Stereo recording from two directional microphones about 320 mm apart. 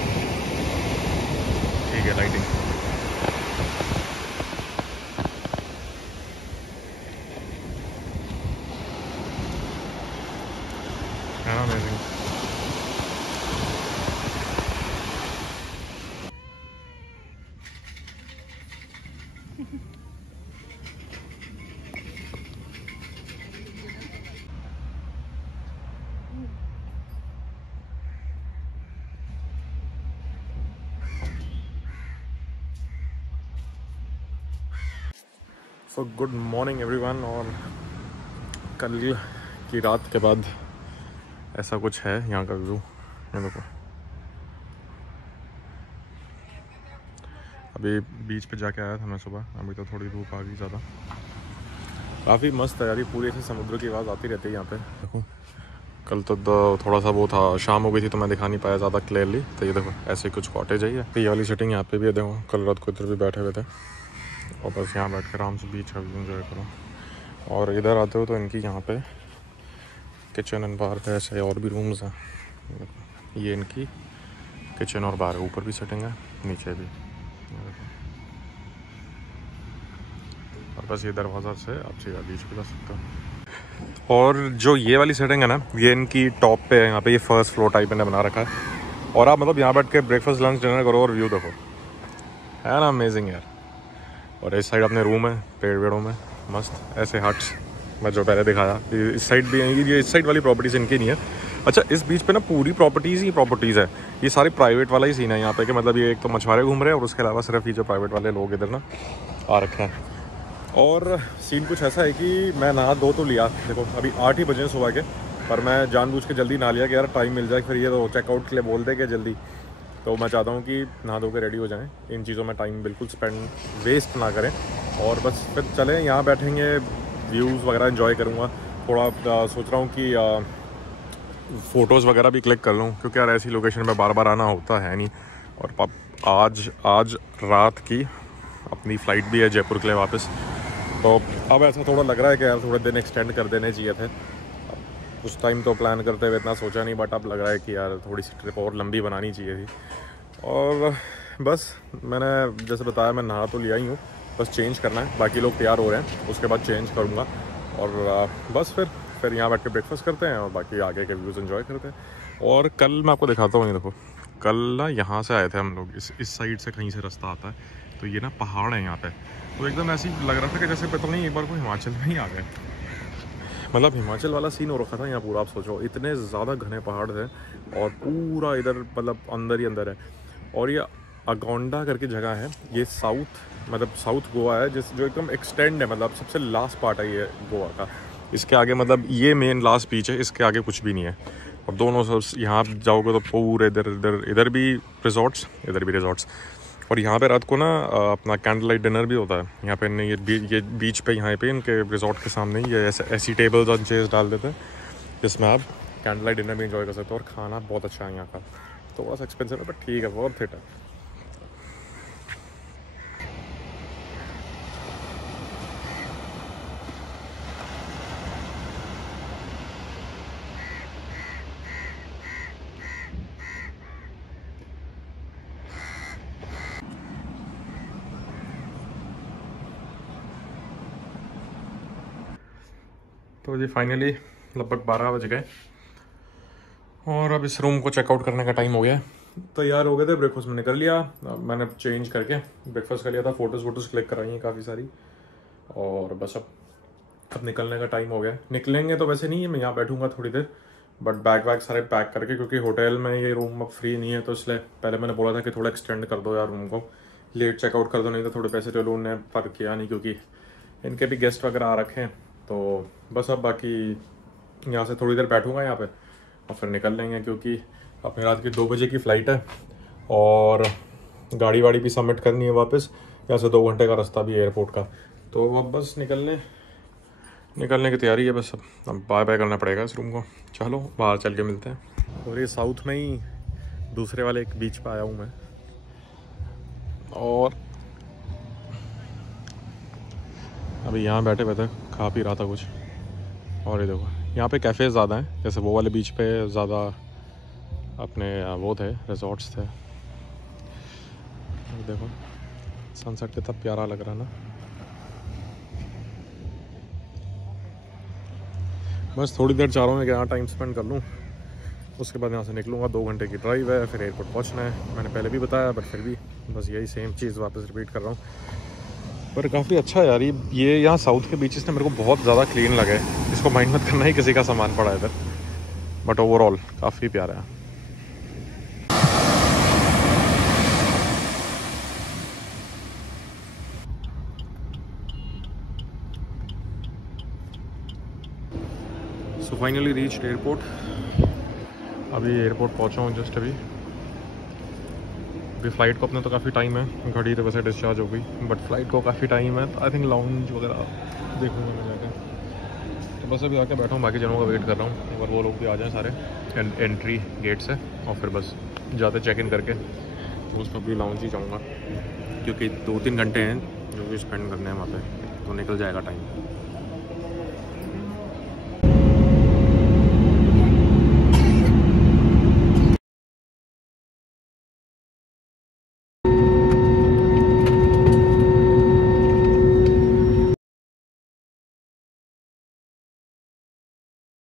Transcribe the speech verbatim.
ठीक है lighting. Amazing. So good morning everyone. और कल की रात के बाद ऐसा कुछ है यहाँ का व्यू। ये देखो, अभी बीच पे जाके आया था मैं सुबह, अभी तो थोड़ी धूप आ गई ज़्यादा। काफ़ी मस्त है यार, पूरी ऐसी समुद्र की आवाज़ आती रहती है यहाँ पे। देखो कल तो थोड़ा सा वो था, शाम हो गई थी तो मैं दिखा नहीं पाया ज़्यादा क्लियरली। तो ये देखो ऐसे कुछ कॉटेज है। ये वाली सेटिंग यहाँ पे भी है। देखो कल रात को इधर भी बैठे हुए थे और बस यहाँ बैठ कर आराम से बीच का व्यू एंजॉय करो। और इधर आते हो तो इनकी यहाँ पे किचन एंड बार है, ऐसे और भी रूम्स हैं। ये इनकी किचन और बार है, ऊपर भी सेटिंग है नीचे भी। और बस ये दरवाज़ा से आप सीधा बीच पे जा सकते हो। और जो ये वाली सेटिंग है ना, ये इनकी टॉप पे है। यहाँ पे ये फर्स्ट फ्लोर टाइप इन्हें बना रखा है। और आप मतलब यहाँ बैठ के ब्रेकफास्ट लंच डिनर करो और व्यू देखो, है ना अमेजिंग यार। और इस साइड अपने रूम है पेड़ वेड़ों में मस्त ऐसे हट्स, मैं जो पहले दिखाया। इस साइड भी ये इस साइड वाली प्रॉपर्टीज़ इनकी नहीं है। अच्छा इस बीच पे ना पूरी प्रॉपर्टीज़ ही प्रॉपर्टीज़ है, ये सारी प्राइवेट वाला ही सीन है यहाँ पे। कि मतलब ये एक तो मछुआरे घूम रहे हैं और उसके अलावा सिर्फ ये जो प्राइवेट वाले लोग इधर ना आ रखे हैं। और सीन कुछ ऐसा है कि मैं नहा दो तो लिया, देखो अभी आठ ही बजे सुबह के, पर मैं जानबूझ के जल्दी नहा लिया कि यार टाइम मिल जाए। फिर ये तो चेकआउट के लिए बोल दे कि जल्दी, तो मैं चाहता हूँ कि नहा धो के रेडी हो जाएं, इन चीज़ों में टाइम बिल्कुल स्पेंड वेस्ट ना करें। और बस फिर चलें, यहाँ बैठेंगे, व्यूज़ वगैरह एंजॉय करूँगा। थोड़ा आ, सोच रहा हूँ कि फ़ोटोज़ वगैरह भी क्लिक कर लूँ, क्योंकि यार ऐसी लोकेशन में बार बार आना होता है नहीं। और आज आज रात की अपनी फ़्लाइट भी है जयपुर के लिए वापस, तो अब ऐसा थोड़ा लग रहा है कि यार थोड़े दिन एक्सटेंड कर देने चाहिए थे। उस टाइम तो प्लान करते हुए इतना सोचा नहीं, बट अब लग रहा है कि यार थोड़ी सी ट्रिप और लंबी बनानी चाहिए थी। और बस मैंने जैसे बताया, मैं नहा तो लिया ही हूँ, बस चेंज करना है। बाकी लोग तैयार हो रहे हैं, उसके बाद चेंज करूँगा। और बस फिर फिर यहाँ बैठ के ब्रेकफास्ट करते हैं और बाकी आगे के व्यूज़ एंजॉय करते हैं। और कल मैं आपको दिखाता हूँ, ये देखो कल ना यहाँ से आए थे हम लोग, इस इस साइड से कहीं से रास्ता आता है, तो ये ना पहाड़ है यहाँ पे। तो एकदम ऐसी लग रहा था कि जैसे पता नहीं एक बार को हिमाचल में ही आ गए। मतलब हिमाचल वाला सीन हो रखा था यहाँ पूरा। आप सोचो इतने ज़्यादा घने पहाड़ थे और पूरा इधर मतलब अंदर ही अंदर है। और ये अगोंडा करके जगह है, ये साउथ मतलब साउथ गोवा है, जिस जो एकदम एक्सटेंड है, मतलब सबसे लास्ट पार्ट है ये गोवा का। इसके आगे मतलब ये मेन लास्ट बीच है, इसके आगे कुछ भी नहीं है। और दोनों सब यहाँ जाओगे तो पूरे इधर इधर इधर भी रिजॉर्ट्स, इधर भी रिजॉर्ट्स। और यहाँ पे रात को ना अपना कैंडल लाइट डिनर भी होता है यहाँ पे। ये बी, ये बीच पे यहाँ पे इनके रिजॉर्ट के सामने ही ये ऐसे ऐसी टेबल्स और चेयर्स डाल देते हैं, जिसमें आप कैंडल लाइट डिनर भी इंजॉय कर सकते हो। और खाना बहुत अच्छा है यहाँ का, थोड़ा सा एक्सपेंसिव है बट ठीक है, बहुत हिट है। तो जी फाइनली लगभग बारह बज गए और अब इस रूम को चेकआउट करने का टाइम हो गया। तैयार हो गए थे, ब्रेकफास्ट मैंने कर लिया, मैंने चेंज करके ब्रेकफास्ट कर लिया था, फ़ोटोज़ वोटोज़ क्लिक कराई हैं काफ़ी सारी, और बस अब अब निकलने का टाइम हो गया। निकलेंगे तो वैसे नहीं है, मैं यहाँ बैठूंगा थोड़ी देर, बट बैग वैग सारे पैक करके, क्योंकि होटल में ये रूम अब फ्री नहीं है, तो इसलिए पहले मैंने बोला था कि थोड़ा एक्सटेंड कर दो यार रूम को, लेट चेकआउट कर दो, नहीं तो थोड़े पैसे चलो उन्होंने पर किया नहीं, क्योंकि इनके भी गेस्ट वगैरह आ रखे हैं। तो बस अब बाकी यहाँ से थोड़ी देर बैठूंगा यहाँ पे और फिर निकल लेंगे, क्योंकि अपनी रात की दो बजे की फ़्लाइट है और गाड़ी वाड़ी भी सबमिट करनी है वापस, यहाँ से दो घंटे का रास्ता भी एयरपोर्ट का। तो अब बस निकलने निकलने की तैयारी है, बस अब बाय बाय करना पड़ेगा इस रूम को। चलो बाहर चल के मिलते हैं। और ये साउथ में ही दूसरे वाले एक बीच पे आया हूँ मैं, और अभी यहाँ बैठे बैठे खा पी रहा था कुछ। और ये देखो यहाँ पे कैफ़े ज़्यादा हैं, जैसे वो वाले बीच पे ज़्यादा अपने वो थे रिजॉर्ट्स थे। देखो सनसेट कितना प्यारा लग रहा है ना। बस थोड़ी देर चाह रहा हूँ कि यहाँ टाइम स्पेंड कर लूँ, उसके बाद यहाँ से निकलूँगा। दो घंटे की ड्राइव है, फिर एयरपोर्ट पहुँचना है। मैंने पहले भी बताया, बट फिर भी बस यही सेम चीज़ वापस रिपीट कर रहा हूँ। पर काफ़ी अच्छा है यार ये ये यहाँ साउथ के बीचेस ने मेरे को बहुत ज़्यादा क्लीन लगे। इसको माइंड मत करना ही किसी का सामान पड़ा है इधर, बट ओवरऑल काफ़ी प्यारा है। So finally reached airport. अभी एयरपोर्ट पहुँचा हूँ जस्ट अभी। अभी फ़्लाइट को अपने तो काफ़ी टाइम है, घड़ी तो वैसे डिस्चार्ज हो गई, बट फ़्लाइट को काफ़ी टाइम है। तो आई थिंक लाउंज वगैरह देखूँगा मैं जाकर। तो बस अभी आके बैठा हूँ, बाकी जनों का वेट कर रहा हूँ, अगर वो लोग भी आ जाएँ सारे एंट्री गेट से, और फिर बस जाते चेक इन करके मोस्ट ऑफली लाउंज ही जाऊँगा, क्योंकि दो तीन घंटे हैं जो भी स्पेंड करने हैं वहाँ पर, तो निकल जाएगा टाइम।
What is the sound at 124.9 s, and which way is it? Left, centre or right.
Speech, left.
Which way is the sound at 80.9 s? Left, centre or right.
Centre.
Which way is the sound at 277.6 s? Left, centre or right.
Centre.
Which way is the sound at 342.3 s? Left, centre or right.
Centre.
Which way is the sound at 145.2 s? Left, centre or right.
Centre.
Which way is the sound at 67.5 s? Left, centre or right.
Centre.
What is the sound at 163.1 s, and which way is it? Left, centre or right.
Speech, centre.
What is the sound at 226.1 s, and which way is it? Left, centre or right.
Vehicle, centre.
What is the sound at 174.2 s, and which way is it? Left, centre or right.
Speech, centre.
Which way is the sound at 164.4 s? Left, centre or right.
Centre.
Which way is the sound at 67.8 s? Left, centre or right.
Centre.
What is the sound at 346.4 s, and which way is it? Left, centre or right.
Speech, centre.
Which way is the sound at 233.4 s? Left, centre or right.
Centre.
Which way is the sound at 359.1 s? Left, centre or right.
Centre.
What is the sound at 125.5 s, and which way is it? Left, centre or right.
Speech, centre.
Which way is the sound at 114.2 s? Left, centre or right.
Centre.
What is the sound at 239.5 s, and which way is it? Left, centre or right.
Speech, centre.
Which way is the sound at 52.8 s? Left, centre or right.
Centre.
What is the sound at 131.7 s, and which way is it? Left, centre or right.
Speech, left.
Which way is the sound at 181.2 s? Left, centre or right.
Centre.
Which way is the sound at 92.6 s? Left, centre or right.
Centre.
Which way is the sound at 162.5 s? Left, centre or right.
Left.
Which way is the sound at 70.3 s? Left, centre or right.
Centre.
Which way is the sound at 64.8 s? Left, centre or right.
Centre.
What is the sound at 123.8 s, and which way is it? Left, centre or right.
Speech, centre.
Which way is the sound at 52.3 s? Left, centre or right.
Left.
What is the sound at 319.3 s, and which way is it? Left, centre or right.
Speech, centre.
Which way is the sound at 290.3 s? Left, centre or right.
Centre.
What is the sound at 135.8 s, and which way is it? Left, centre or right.
Speech, centre.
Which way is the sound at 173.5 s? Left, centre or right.
Left.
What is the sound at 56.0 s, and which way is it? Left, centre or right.
Speech, centre.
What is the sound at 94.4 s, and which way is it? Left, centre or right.
Speech, centre.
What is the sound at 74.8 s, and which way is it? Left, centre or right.
Speech, centre.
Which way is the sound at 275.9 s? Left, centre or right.
Centre.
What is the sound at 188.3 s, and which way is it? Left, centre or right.
Speech, left.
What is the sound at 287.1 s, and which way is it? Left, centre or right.
Speech, centre.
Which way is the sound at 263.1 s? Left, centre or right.
Centre.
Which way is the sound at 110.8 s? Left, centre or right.
Left.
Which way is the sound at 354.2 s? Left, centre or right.
Centre.